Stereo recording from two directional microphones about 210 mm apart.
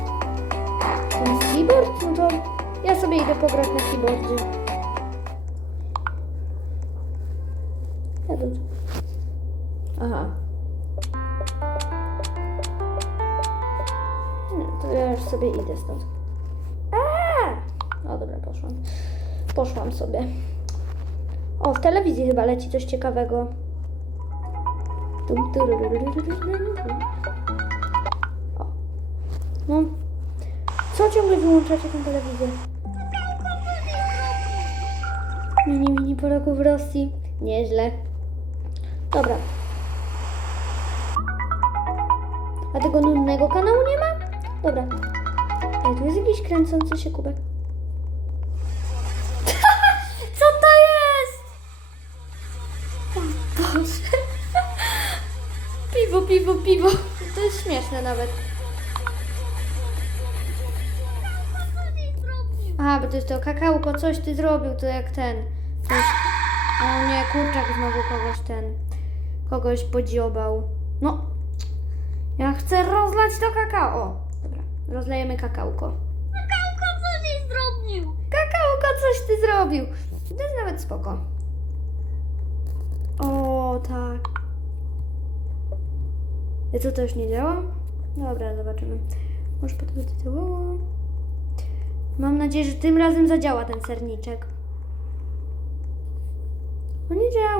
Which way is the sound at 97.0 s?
5° right (ahead or behind).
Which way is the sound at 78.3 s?
5° right (ahead or behind).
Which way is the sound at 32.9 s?
40° right (ahead or behind).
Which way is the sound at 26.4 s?
10° left (ahead or behind).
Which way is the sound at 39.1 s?
5° left (ahead or behind).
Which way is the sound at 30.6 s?
10° left (ahead or behind).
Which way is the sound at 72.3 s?
5° right (ahead or behind).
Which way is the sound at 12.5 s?
5° left (ahead or behind).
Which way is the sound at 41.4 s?
10° left (ahead or behind).